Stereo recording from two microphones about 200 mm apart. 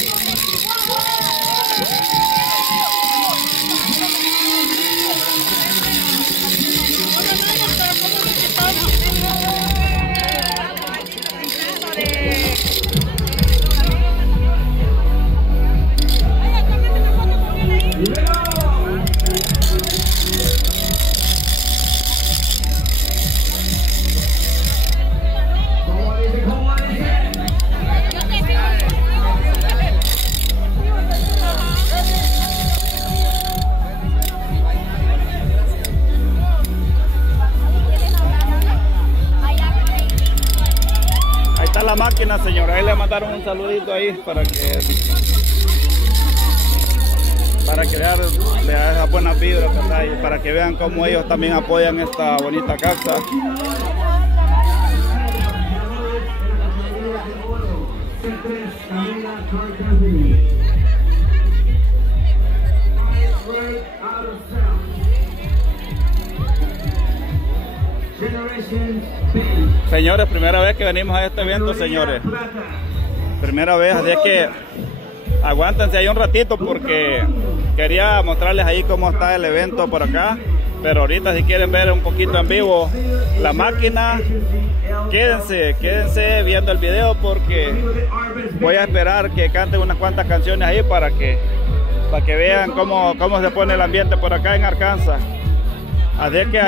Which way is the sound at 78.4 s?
30° left (ahead or behind).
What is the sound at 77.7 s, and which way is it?
Speech, 90° left.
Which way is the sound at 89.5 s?
35° left (ahead or behind).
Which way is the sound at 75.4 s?
30° left (ahead or behind).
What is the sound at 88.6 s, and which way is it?
Speech, 55° left (ahead or behind).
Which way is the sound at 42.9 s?
Centre (ahead or behind).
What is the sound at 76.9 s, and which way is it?
Speech, 90° left.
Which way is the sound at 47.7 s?
20° left (ahead or behind).